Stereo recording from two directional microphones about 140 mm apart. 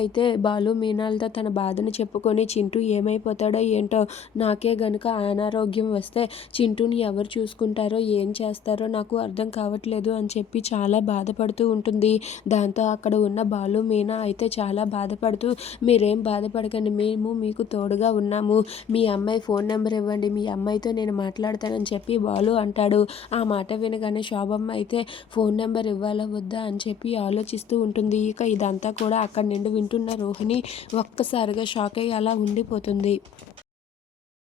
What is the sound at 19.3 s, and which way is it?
A woman's voice, 30° left (ahead or behind).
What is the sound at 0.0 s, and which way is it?
A woman's voice, 35° left (ahead or behind).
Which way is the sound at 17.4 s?
45° left (ahead or behind).